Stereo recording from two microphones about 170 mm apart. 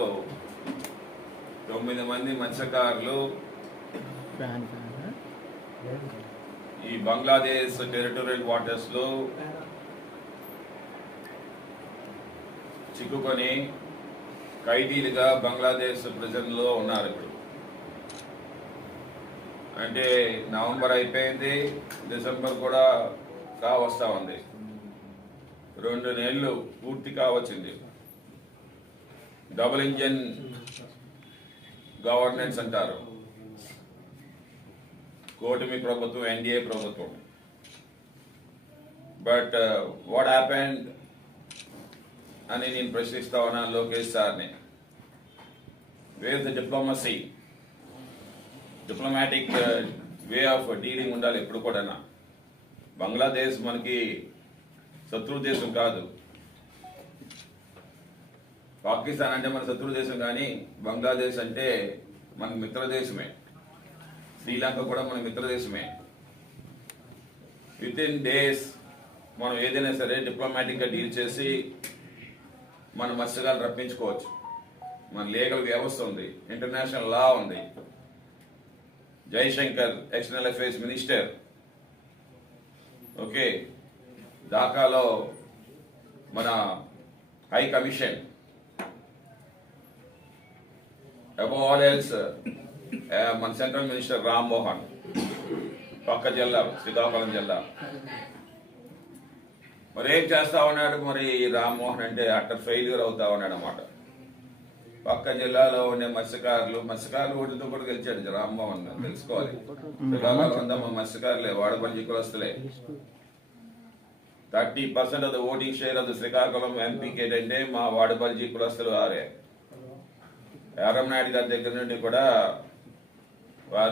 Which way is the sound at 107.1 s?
15° left (ahead or behind).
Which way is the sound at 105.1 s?
20° left (ahead or behind).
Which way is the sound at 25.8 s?
15° left (ahead or behind).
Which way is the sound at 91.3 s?
15° left (ahead or behind).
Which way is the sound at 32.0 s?
15° left (ahead or behind).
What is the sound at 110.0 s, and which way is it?
A man's voice, 15° left (ahead or behind).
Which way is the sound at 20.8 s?
15° left (ahead or behind).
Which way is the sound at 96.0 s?
10° left (ahead or behind).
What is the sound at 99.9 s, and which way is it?
A man's voice, 15° left (ahead or behind).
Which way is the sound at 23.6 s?
15° left (ahead or behind).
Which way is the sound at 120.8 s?
15° left (ahead or behind).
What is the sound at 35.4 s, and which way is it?
Speech, 15° left (ahead or behind).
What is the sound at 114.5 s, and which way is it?
A man's voice, 15° left (ahead or behind).